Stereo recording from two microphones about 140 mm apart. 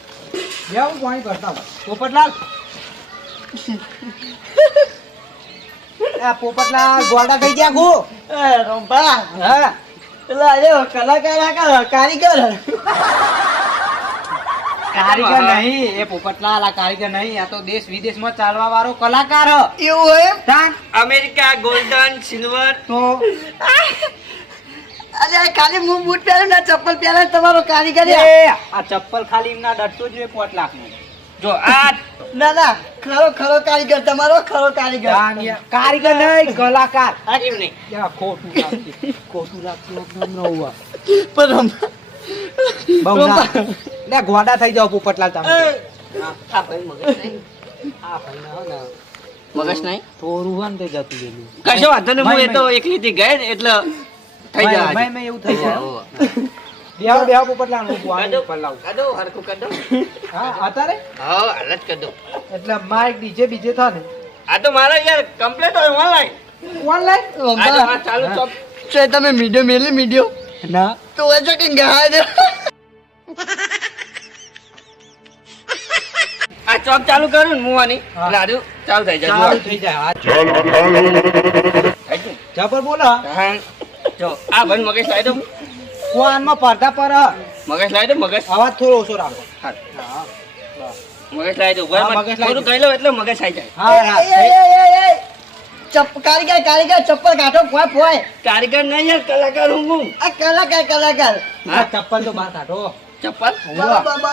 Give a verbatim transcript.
या હું પાણી કરતા હું પોપટલાલ આ પોપટલાલ ગોડા થઈ ગયા ગો એ રંપા હા પેલા એ કલાકાર કારીગર કારીગર નહીં એ પોપટલાલ આ કારીગર નહીં આ તો દેશ વિદેશમાં ચાલવા વાળો કલાકાર હ એવું હોય તાન અમેરિકા ગોલ્ડન સિલ્વર તો અરે ખાલી હું બૂટ પહેરું ને ચપ્પલ પહેરે તમારો કારીગર એ આ ચપ્પલ ખાલી એમના ડટતો જોઈએ પાંચ લાખ નો જો આ ના ના ખરો ખરો કારીગર તમારો ખરો કારીગર કારીગર નહીં કલાકાર એમ નહીં યા ખોટું લાગતું ખોટું લાગતું નામ ન હોવા પણ બહુના લે ગોડા થઈ જાવ પોપટલાલ તમે આ ભાઈ મગજ નહીં આ ભાઈ ના હો ને મગજ નહીં થોડું વન તે જતું ગયેલું કશો વાંધો નહીં હું એ તો એકલી થી ગઈ ને એટલે થઈ જાય ભાઈ મે એવું થઈ જાય બેહો બેહો પોપટલાલ હું પાણી પર લાવ કાઢો હરખું કાઢો હા આતારે હા હાલત કાઢો એટલે માઈક ડીજે બીજે થા ને આ તો મારા યાર કમ્પ્લીટ હોય ઓનલાઈન ઓનલાઈન આ ચાલુ તો છે તમે મીડિયો મેલી મીડિયો ના તો એજો કે ગાય દે આ ચોક ચાલુ કરું ને મુવાની એટલે આજુ ચાલુ થઈ જાય ચાલુ થઈ જાય ચાલ જબર બોલા હા જો આ ભાઈ મગજ લાઈ દો કોનમાં પડદા પર મગજ લાઈ દો મગજ અવાજ થોડો ઓછો રાખો હા હા મગજ લાઈ દો થોડું કહી લો એટલે મગજ આવી જાય હા હા એ એ ચપ્પલ કારીગર કારીગર ચપ્પલ કાઢો પોય પોય કારીગર નહીં યાર કલાકાર હું આ કલાકાર કલાકાર હા ચપ્પલ તો બહાર કાઢો ચપ્પલ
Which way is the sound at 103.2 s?
15° left (ahead or behind).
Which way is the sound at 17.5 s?
Centre (ahead or behind).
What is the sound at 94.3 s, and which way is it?
Speech, 20° right (ahead or behind).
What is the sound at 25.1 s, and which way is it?
Speech, 20° right (ahead or behind).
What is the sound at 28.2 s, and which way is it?
A woman's voice, 5° right (ahead or behind).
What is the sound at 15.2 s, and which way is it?
A man's voice, 15° left (ahead or behind).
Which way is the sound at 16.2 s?
20° left (ahead or behind).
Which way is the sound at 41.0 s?
30° left (ahead or behind).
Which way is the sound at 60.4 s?
15° left (ahead or behind).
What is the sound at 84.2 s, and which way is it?
A man's voice, 10° left (ahead or behind).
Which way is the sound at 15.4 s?
Centre (ahead or behind).